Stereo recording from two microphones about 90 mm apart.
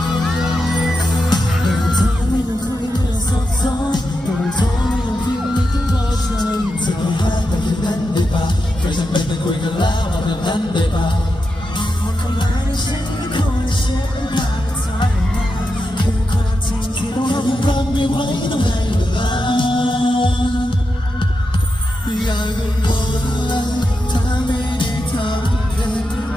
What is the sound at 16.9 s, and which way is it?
Music, 60° left (ahead or behind).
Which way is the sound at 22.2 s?
55° left (ahead or behind).